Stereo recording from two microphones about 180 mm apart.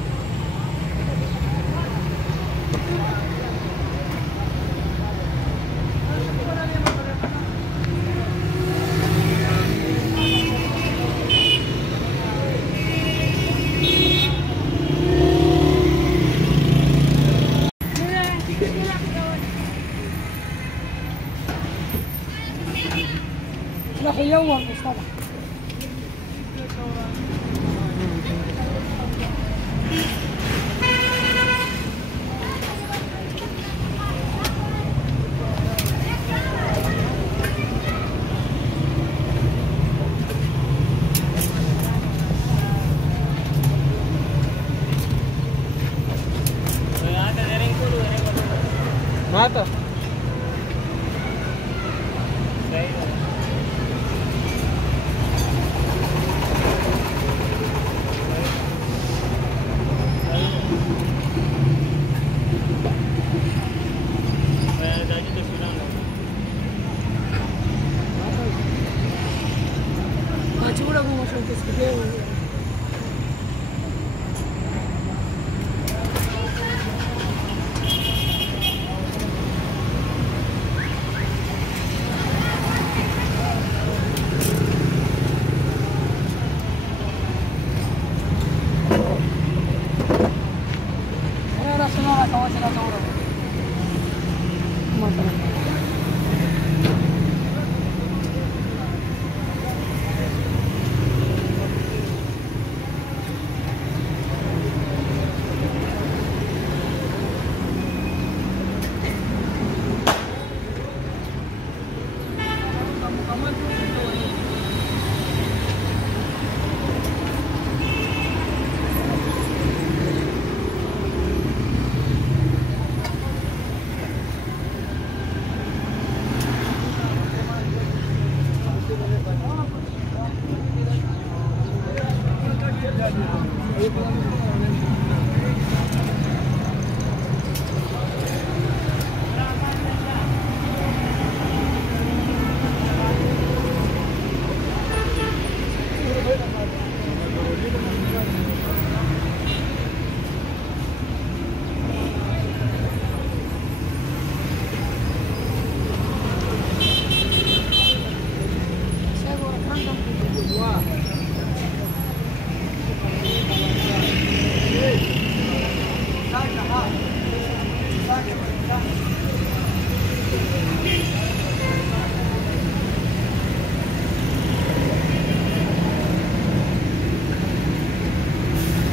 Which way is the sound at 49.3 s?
20° left (ahead or behind).